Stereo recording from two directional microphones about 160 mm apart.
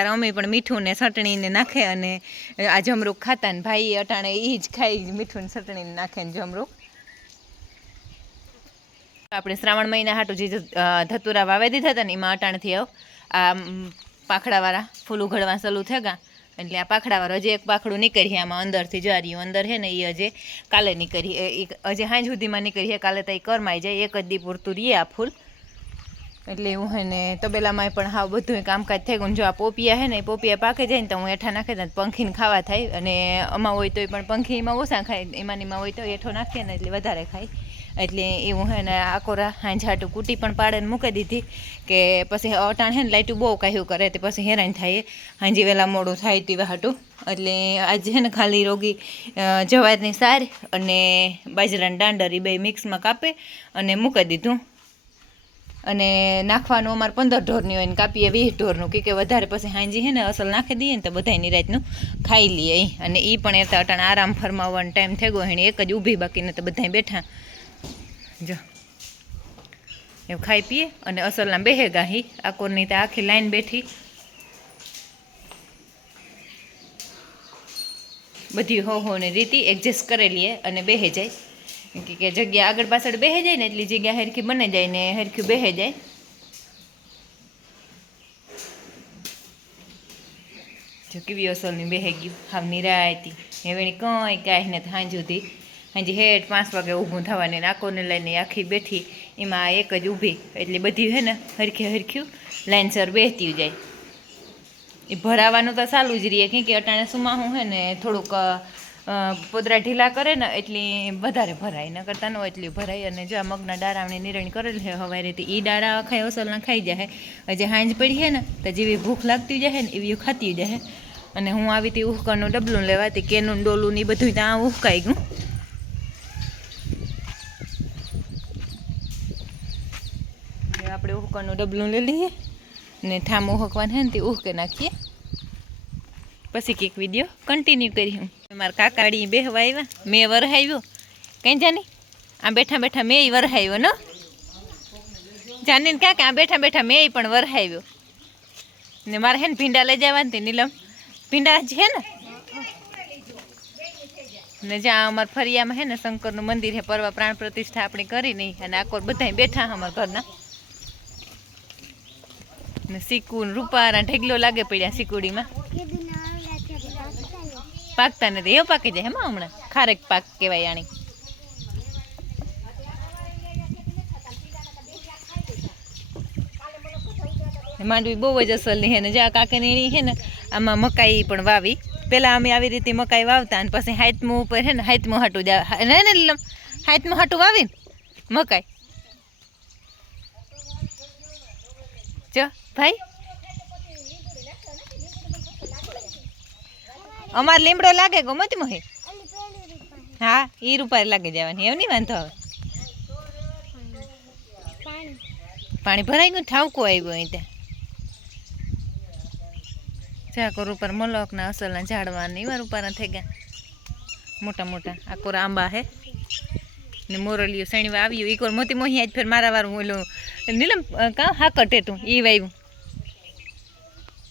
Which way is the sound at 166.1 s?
55° left (ahead or behind).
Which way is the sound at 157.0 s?
5° right (ahead or behind).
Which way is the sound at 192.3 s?
10° right (ahead or behind).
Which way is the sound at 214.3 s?
10° right (ahead or behind).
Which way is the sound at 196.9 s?
15° right (ahead or behind).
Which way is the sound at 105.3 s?
15° right (ahead or behind).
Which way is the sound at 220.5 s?
5° left (ahead or behind).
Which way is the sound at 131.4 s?
30° right (ahead or behind).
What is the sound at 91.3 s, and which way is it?
A woman's voice, 15° right (ahead or behind).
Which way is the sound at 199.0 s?
15° left (ahead or behind).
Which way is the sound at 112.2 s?
5° left (ahead or behind).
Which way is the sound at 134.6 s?
30° right (ahead or behind).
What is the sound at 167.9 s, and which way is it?
Speech, 5° right (ahead or behind).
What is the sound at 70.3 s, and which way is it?
A woman's voice, 10° right (ahead or behind).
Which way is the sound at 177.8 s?
25° right (ahead or behind).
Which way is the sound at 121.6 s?
25° right (ahead or behind).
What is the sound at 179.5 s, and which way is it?
Speech, 35° right (ahead or behind).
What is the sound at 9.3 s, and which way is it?
Speech, 5° right (ahead or behind).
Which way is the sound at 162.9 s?
5° right (ahead or behind).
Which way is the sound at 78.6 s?
15° right (ahead or behind).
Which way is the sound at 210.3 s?
5° right (ahead or behind).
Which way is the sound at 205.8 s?
20° right (ahead or behind).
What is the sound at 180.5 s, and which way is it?
Speech, 20° right (ahead or behind).